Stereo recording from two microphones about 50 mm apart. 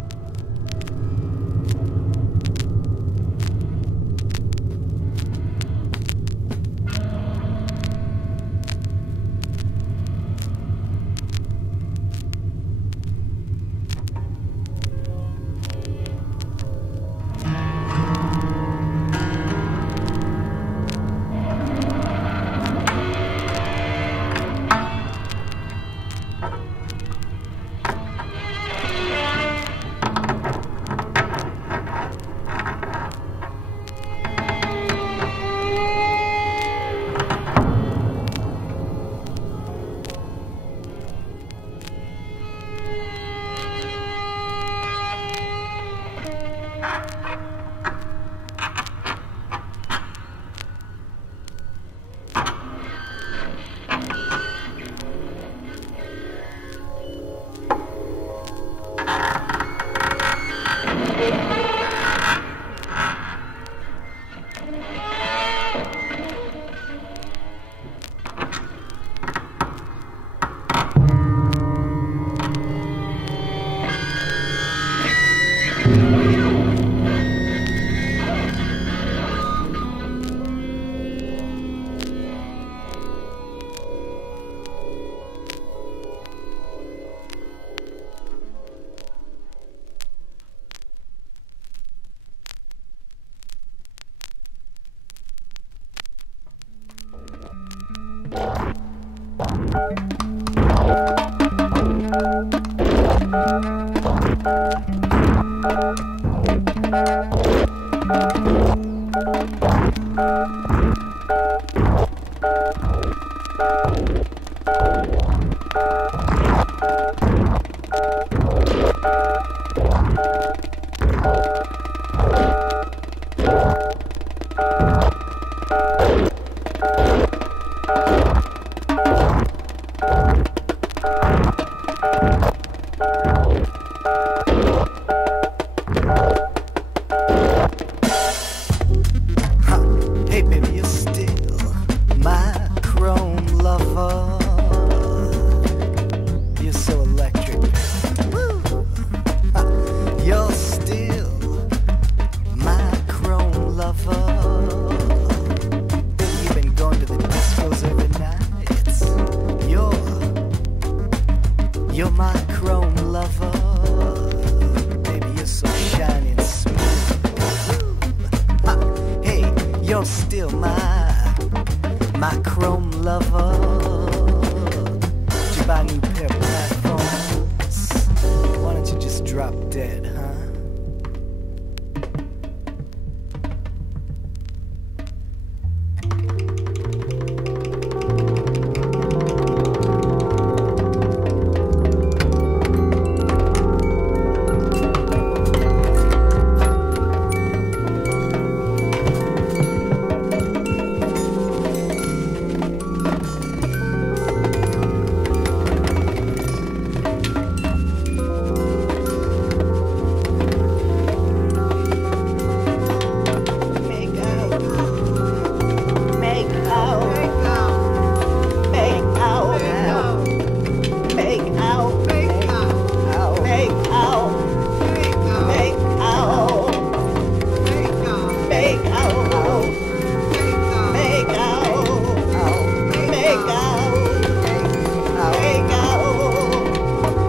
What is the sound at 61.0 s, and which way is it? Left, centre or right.
Printer, centre.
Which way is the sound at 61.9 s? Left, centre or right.
Right.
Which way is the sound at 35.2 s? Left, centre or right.
Centre.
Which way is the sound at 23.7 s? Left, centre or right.
Centre.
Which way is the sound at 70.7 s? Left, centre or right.
Right.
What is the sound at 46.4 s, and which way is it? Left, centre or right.
Music, left.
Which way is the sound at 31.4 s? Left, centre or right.
Right.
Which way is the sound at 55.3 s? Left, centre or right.
Left.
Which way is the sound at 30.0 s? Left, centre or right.
Right.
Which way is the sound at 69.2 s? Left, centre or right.
Right.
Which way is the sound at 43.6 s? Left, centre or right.
Centre.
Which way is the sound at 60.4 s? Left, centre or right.
Centre.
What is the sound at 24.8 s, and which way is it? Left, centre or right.
Music, centre.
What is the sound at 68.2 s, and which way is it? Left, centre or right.
Music, right.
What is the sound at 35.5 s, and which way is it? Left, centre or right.
Music, left.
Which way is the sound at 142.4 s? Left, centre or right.
Centre.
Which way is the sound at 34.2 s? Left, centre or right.
Right.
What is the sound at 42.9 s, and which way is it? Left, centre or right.
Siren, centre.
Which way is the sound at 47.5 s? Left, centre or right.
Centre.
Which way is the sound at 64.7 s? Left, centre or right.
Centre.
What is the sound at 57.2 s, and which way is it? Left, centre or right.
Music, right.